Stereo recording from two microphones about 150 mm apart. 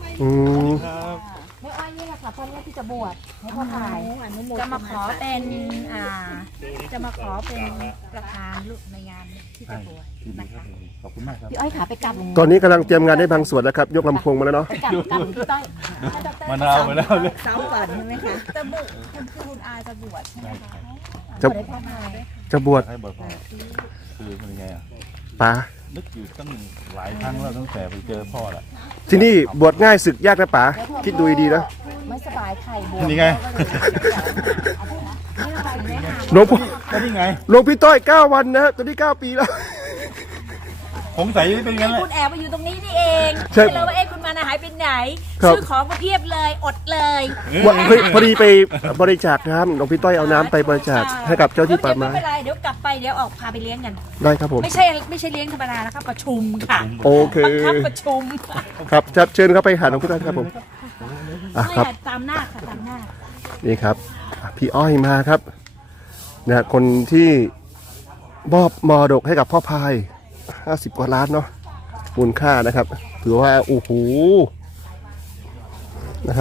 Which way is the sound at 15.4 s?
30° left (ahead or behind).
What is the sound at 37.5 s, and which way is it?
Speech, 20° left (ahead or behind).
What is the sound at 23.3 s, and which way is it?
Speech, 75° left (ahead or behind).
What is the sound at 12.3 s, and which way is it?
Speech, 20° left (ahead or behind).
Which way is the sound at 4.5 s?
10° left (ahead or behind).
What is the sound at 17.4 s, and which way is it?
A woman's voice, 90° left.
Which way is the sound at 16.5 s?
10° right (ahead or behind).